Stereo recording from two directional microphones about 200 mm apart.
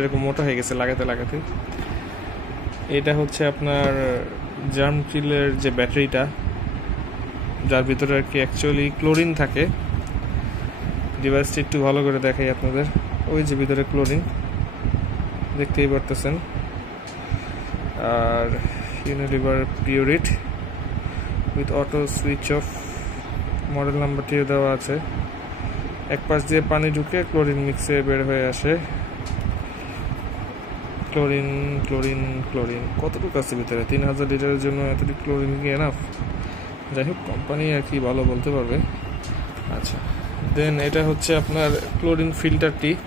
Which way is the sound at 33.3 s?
15° left (ahead or behind).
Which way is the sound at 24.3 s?
10° left (ahead or behind).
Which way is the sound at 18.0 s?
15° left (ahead or behind).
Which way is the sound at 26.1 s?
15° left (ahead or behind).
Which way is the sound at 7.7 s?
Centre (ahead or behind).